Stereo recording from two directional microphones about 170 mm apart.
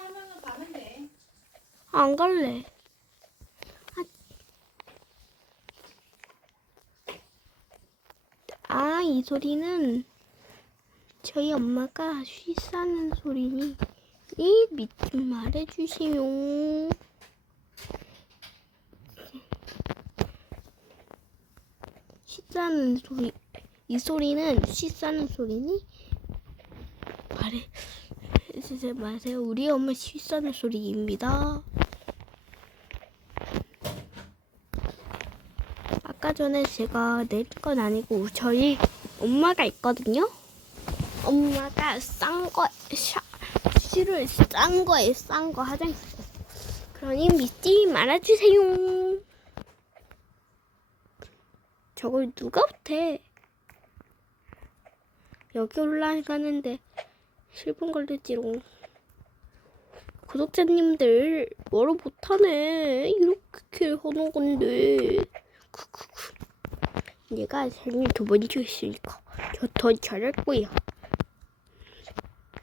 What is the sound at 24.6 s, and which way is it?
Speech, 15° right (ahead or behind).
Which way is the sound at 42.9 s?
10° left (ahead or behind).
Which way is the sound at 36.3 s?
10° right (ahead or behind).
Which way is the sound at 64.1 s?
20° right (ahead or behind).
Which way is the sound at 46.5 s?
Centre (ahead or behind).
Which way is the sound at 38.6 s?
Centre (ahead or behind).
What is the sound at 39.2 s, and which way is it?
Speech, 10° right (ahead or behind).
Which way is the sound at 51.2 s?
20° right (ahead or behind).